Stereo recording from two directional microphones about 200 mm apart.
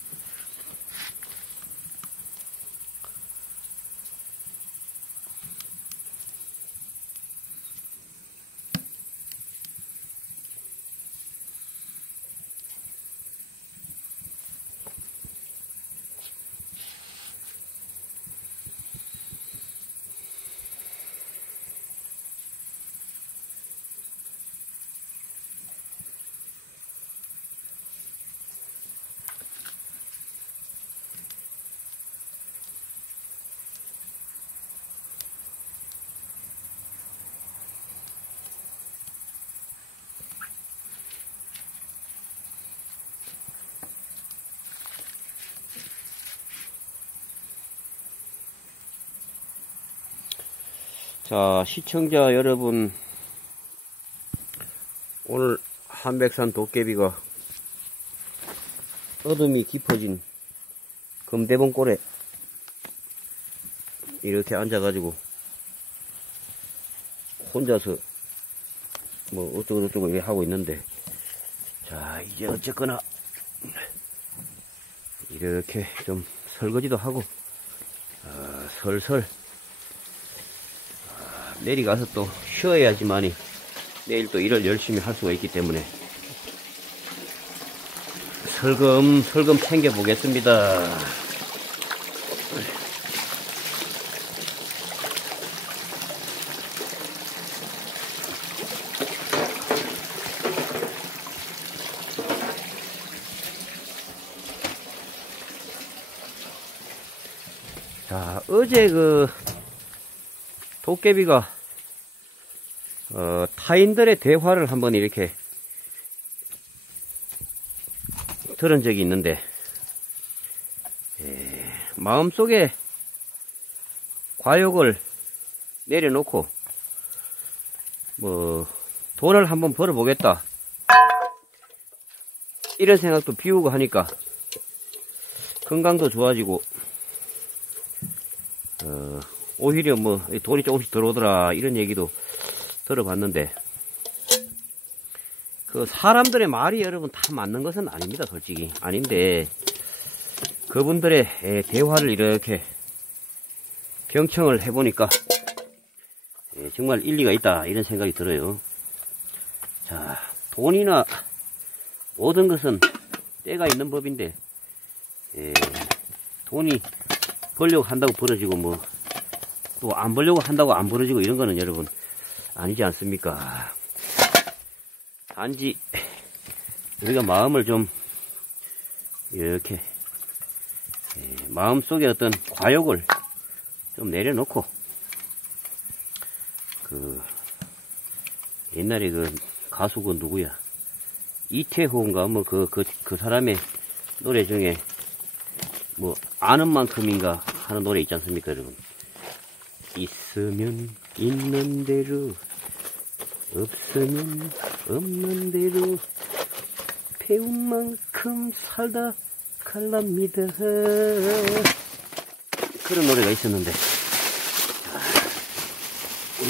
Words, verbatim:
자, 시청자 여러분, 오늘 한백산 도깨비가 어둠이 깊어진 금대봉골에 이렇게 앉아가지고 혼자서 뭐 어쩌고 저쩌고 하고 있는데, 자, 이제 어쨌거나 이렇게 좀 설거지도 하고 어, 설설 내려가서 또 쉬어야지만이 내일 또 일을 열심히 할 수가 있기 때문에 설금 설금 챙겨 보겠습니다. 자, 어제 그 도깨비가 어, 타인들의 대화를 한번 이렇게 들은 적이 있는데, 에, 마음속에 과욕을 내려놓고 뭐 돈을 한번 벌어보겠다 이런 생각도 비우고 하니까 건강도 좋아지고 어, 오히려 뭐 돈이 조금씩 들어오더라 이런 얘기도 들어봤는데, 그 사람들의 말이 여러분 다 맞는 것은 아닙니다. 솔직히 아닌데, 그분들의 대화를 이렇게 경청을 해보니까 정말 일리가 있다 이런 생각이 들어요. 자, 돈이나 모든 것은 때가 있는 법인데, 에, 돈이 벌려고 한다고 벌어지고 뭐 또 안 벌려고 한다고 안 벌어지고 이런 거는 여러분 아니지 않습니까? 단지 우리가 마음을 좀 이렇게 마음속에 어떤 과욕을 좀 내려놓고, 그 옛날에 그 가수 그 누구야, 이태호인가 뭐 그 그 그 사람의 노래 중에 뭐 아는 만큼인가 하는 노래 있지 않습니까 여러분? 있으면 있는 대로, 없으면 없는 대로, 배운 만큼 살다 갈랍니다. 그런 노래가 있었는데,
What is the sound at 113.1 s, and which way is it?
Speech, 10° right (ahead or behind).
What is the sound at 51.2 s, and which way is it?
Speech, 5° left (ahead or behind).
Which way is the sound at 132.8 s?
10° right (ahead or behind).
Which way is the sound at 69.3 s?
10° right (ahead or behind).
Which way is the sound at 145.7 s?
10° right (ahead or behind).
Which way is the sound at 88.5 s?
10° right (ahead or behind).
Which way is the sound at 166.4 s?
10° right (ahead or behind).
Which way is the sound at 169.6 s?
10° right (ahead or behind).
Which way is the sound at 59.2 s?
20° right (ahead or behind).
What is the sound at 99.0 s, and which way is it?
Water, 15° right (ahead or behind).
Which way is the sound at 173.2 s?
10° right (ahead or behind).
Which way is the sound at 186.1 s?
10° right (ahead or behind).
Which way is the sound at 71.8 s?
10° right (ahead or behind).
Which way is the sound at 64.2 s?
15° right (ahead or behind).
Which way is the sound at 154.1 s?
10° right (ahead or behind).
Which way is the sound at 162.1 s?
10° right (ahead or behind).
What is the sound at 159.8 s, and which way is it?
Speech, 10° right (ahead or behind).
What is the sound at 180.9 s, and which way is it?
Speech, 10° right (ahead or behind).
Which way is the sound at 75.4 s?
10° right (ahead or behind).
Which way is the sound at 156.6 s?
10° right (ahead or behind).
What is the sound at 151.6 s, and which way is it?
Speech, 10° right (ahead or behind).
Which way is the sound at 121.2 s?
10° right (ahead or behind).